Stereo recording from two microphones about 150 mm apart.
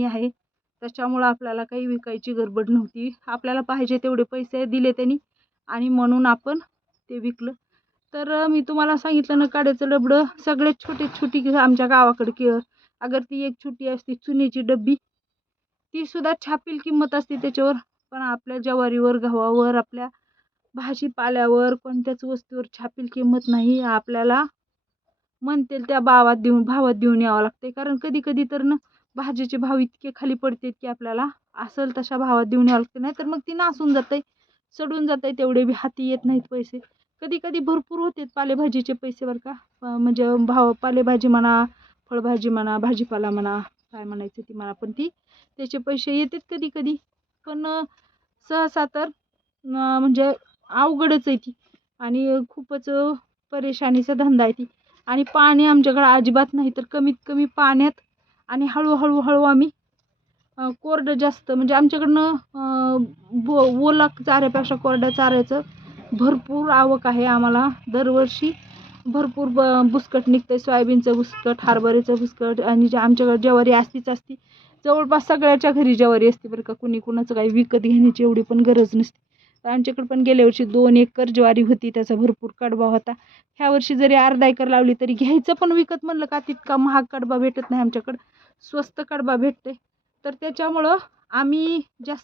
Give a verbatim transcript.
आहे, त्याच्यामुळं आपल्याला काही विकायची गडबड नव्हती. आपल्याला पाहिजे तेवढे पैसे दिले त्यांनी आणि म्हणून आपण ते विकलं. तर मी तुम्हाला सांगितलं ना, काड्याचं डबडं सगळ्यात छोटी छोटी आमच्या गावाकडे कि अगर ती एक छोटी असते चुन्याची डब्बी, ती सुद्धा छापील किंमत असते त्याच्यावर. पण आपल्या ज्वारीवर, गव्हावर, आपल्या भाजीपाल्यावर कोणत्याच वस्तूवर छापील किंमत नाही. आपल्याला म्हणतील त्या भावात देऊन भावात देऊन यावं लागते. कारण कधी कधी तर ना भाजीचे भाव इतके खाली पडतात की आपल्याला असेल तशा भावात देऊन यावं लागते, नाही तर मग ती नासून जाते, सडून जाते. तेवढे बी हाती येत नाहीत पैसे. कधी कधी भरपूर होतात पालेभाजीचे पैसे बरं का, म्हणजे भाव पालेभाजी म्हणा, फळभाजी म्हणा, भाजीपाला म्हणा, काय म्हणायचं ती मला, पण ती त्याचे पैसे येतात कधी कधी. पण सहसा तर म्हणजे अवघडच आहे ती आणि खूपच परेशानीचा धंदा आहे ती. आणि पाणी आमच्याकडे अजिबात नाही, तर कमीत कमी पाण्यात आणि हळूहळू हळू आम्ही कोरडं जास्त, म्हणजे आमच्याकडनं बो ओला चाऱ्यापेक्षा कोरड्या चाऱ्याचं भरपूर आवक आहे आम्हाला. दरवर्षी भरपूर ब बुसकट निघतं, सोयाबीनचं बुसकट, हरभऱ्याचं बुसकट. आणि जे आमच्याकडे ज्वारी असतीच असती, जवळपास सगळ्याच्या घरी ज्वारी असते बरं का. कुणी कुणाचं काही विकत घेण्याची एवढी पण गरज नसते. तर आमच्याकडे पण गेल्या वर्षी दोन एकर ज्वारी होती, त्याचा भरपूर कडबा होता. ह्या वर्षी जरी अर्धा एकर लावली तरी घ्यायचं पण विकत म्हणलं का तितका महाग कडबा भेटत नाही आमच्याकडं, स्वस्त कडबा भेटते. तर त्याच्यामुळं आम्ही जास्त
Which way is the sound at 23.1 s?
20° right (ahead or behind).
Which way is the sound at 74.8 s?
25° right (ahead or behind).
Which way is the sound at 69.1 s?
45° right (ahead or behind).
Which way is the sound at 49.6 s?
30° right (ahead or behind).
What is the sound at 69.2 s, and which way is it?
Speech, 30° right (ahead or behind).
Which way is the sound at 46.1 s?
25° right (ahead or behind).